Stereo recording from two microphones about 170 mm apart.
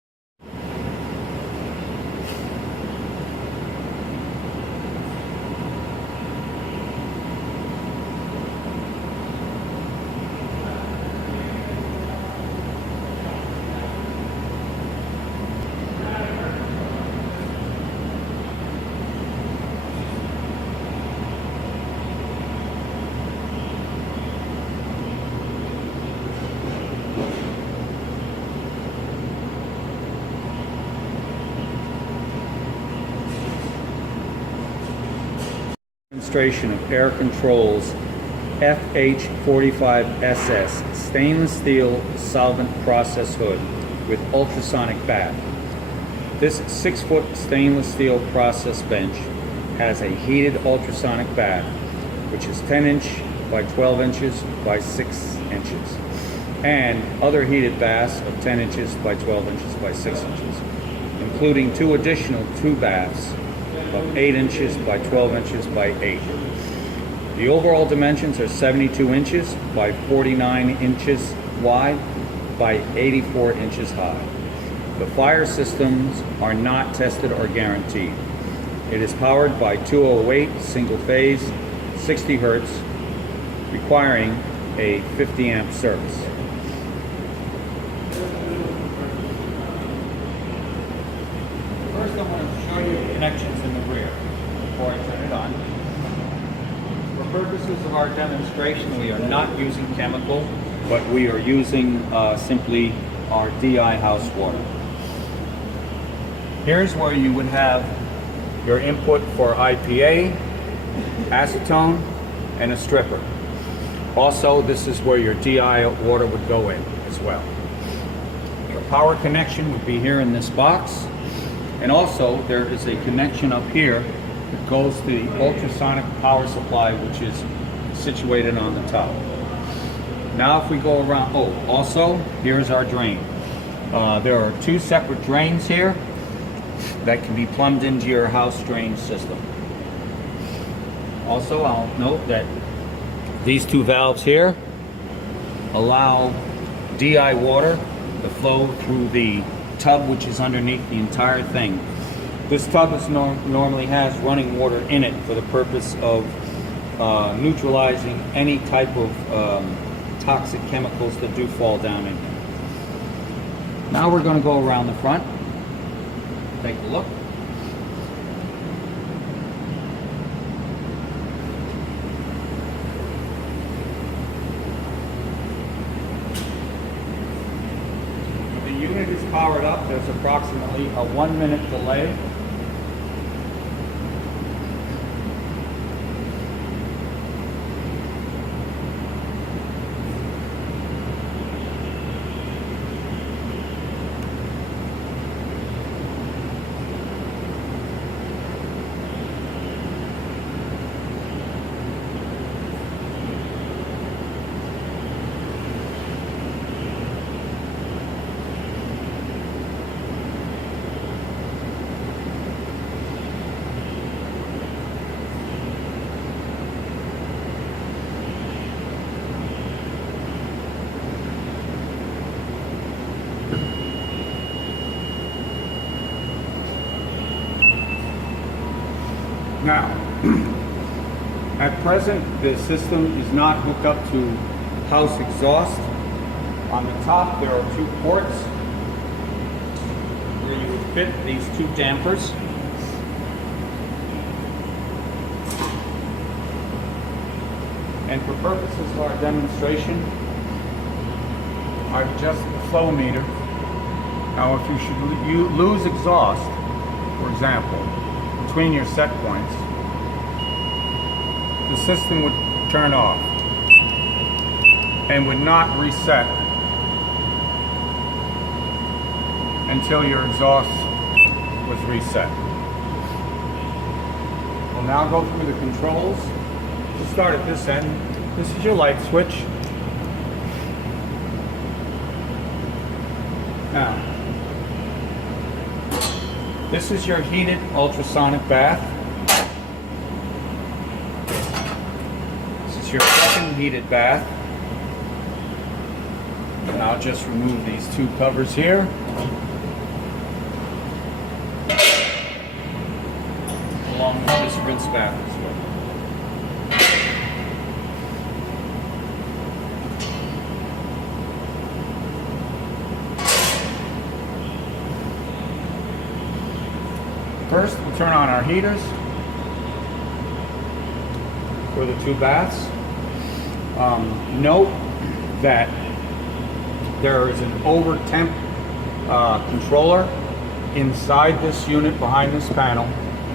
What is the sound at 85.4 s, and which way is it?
Speech, 55° right (ahead or behind).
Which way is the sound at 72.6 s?
55° right (ahead or behind).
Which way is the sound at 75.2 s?
55° right (ahead or behind).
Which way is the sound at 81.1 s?
55° right (ahead or behind).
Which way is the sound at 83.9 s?
55° right (ahead or behind).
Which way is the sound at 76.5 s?
55° right (ahead or behind).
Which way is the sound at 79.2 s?
55° right (ahead or behind).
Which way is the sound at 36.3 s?
45° right (ahead or behind).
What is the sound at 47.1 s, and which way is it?
Speech, 60° right (ahead or behind).